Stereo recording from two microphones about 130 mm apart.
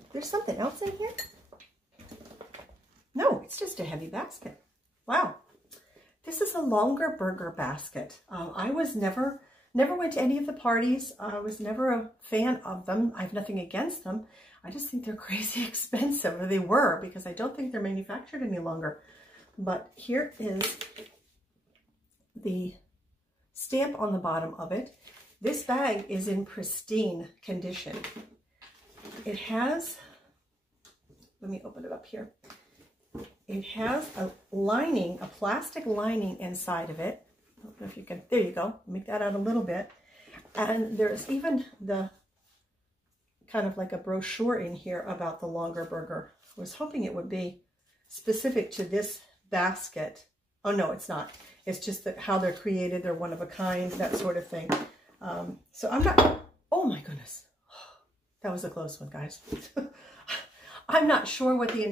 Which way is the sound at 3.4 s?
15° right (ahead or behind).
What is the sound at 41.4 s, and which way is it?
A woman's voice, 5° left (ahead or behind).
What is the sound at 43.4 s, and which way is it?
Speech, 10° left (ahead or behind).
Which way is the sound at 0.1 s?
30° right (ahead or behind).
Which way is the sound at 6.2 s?
15° left (ahead or behind).